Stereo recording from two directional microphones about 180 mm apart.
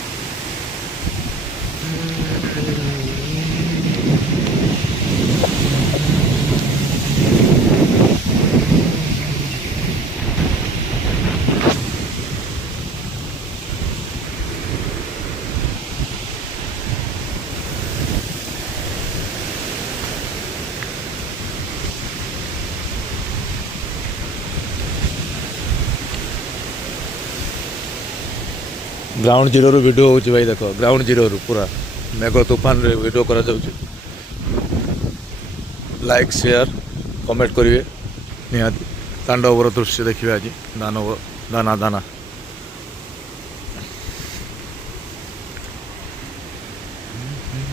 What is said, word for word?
Ground zero video हो भाई देख ग्राउंड जीरो पूरा मेघ तूफान रे वीडियो करा जाउछ। लाइक शेयर कमेंट करिवे निहाती तांडवर दृश्य देखिए आज दानव दाना दाना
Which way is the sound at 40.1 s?
5° left (ahead or behind).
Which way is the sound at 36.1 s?
20° left (ahead or behind).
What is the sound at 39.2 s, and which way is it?
Speech, 10° left (ahead or behind).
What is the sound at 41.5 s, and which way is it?
Speech, 10° left (ahead or behind).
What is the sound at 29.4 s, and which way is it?
Speech, 40° left (ahead or behind).